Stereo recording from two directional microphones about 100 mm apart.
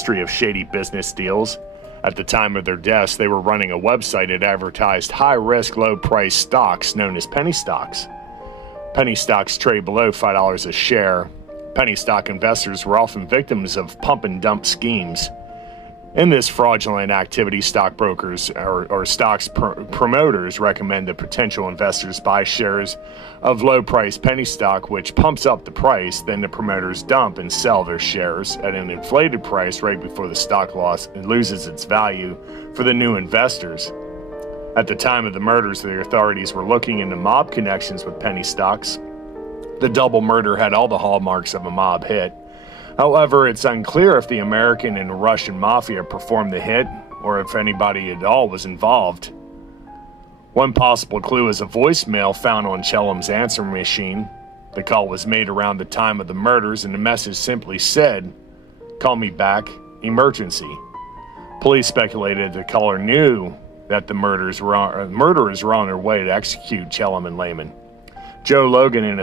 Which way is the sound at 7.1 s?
45° right (ahead or behind).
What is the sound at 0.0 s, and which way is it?
Speech, 30° right (ahead or behind).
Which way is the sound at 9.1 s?
65° right (ahead or behind).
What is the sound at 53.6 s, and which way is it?
Speech, 40° right (ahead or behind).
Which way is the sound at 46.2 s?
35° right (ahead or behind).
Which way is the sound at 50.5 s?
45° right (ahead or behind).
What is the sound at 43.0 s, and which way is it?
Speech, 50° right (ahead or behind).